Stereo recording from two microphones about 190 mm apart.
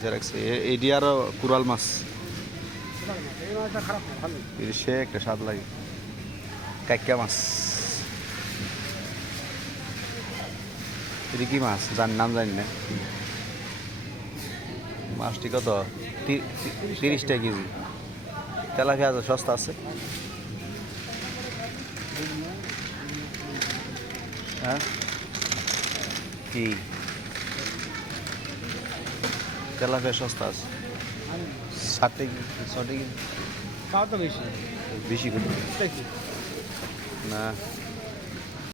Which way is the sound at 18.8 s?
5° right (ahead or behind).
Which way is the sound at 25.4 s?
30° right (ahead or behind).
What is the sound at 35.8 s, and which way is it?
Speech, 25° right (ahead or behind).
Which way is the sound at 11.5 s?
10° right (ahead or behind).